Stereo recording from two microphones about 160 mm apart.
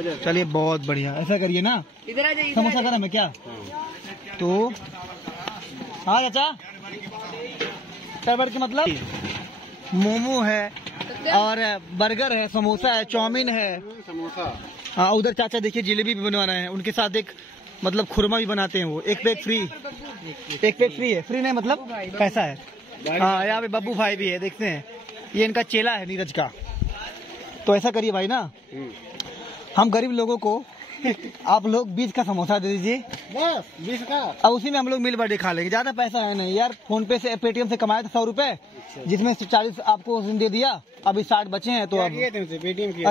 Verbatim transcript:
चलिए बहुत बढ़िया, ऐसा करिए ना, इधर आ जाइए। समोसा गरम है क्या? तो हाँ चाचा, सरवर के मतलब मोमो है और बर्गर है, समोसा है, चाउमीन है, समोसा। हाँ उधर चाचा देखिए जलेबी भी बनवा रहे हैं, उनके साथ एक मतलब खुरमा भी बनाते हैं वो। एक प्लेट फ्री, एक प्लेट फ्री है, फ्री नहीं मतलब पैसा है। हाँ यहाँ पे बब्बू भाई भी है, देखते हैं, ये इनका चेला है नीरज का। तो ऐसा करिए भाई ना, हम गरीब लोगों को आप लोग बीस का समोसा दे दीजिए, बस बीस का। अब उसी में हम लोग मिल बर्थडे खा लेंगे, ज्यादा पैसा है नहीं यार। फोन पे से पेटीएम से कमाए थे सौ रुपए, जिसमें से चालीस आपको उस दिन दे दिया, अभी साठ बचे हैं। तो अब पेटीएम किया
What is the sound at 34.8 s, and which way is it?
Speech, 10° left (ahead or behind).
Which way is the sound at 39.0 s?
55° left (ahead or behind).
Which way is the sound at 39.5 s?
30° left (ahead or behind).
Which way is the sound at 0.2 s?
25° left (ahead or behind).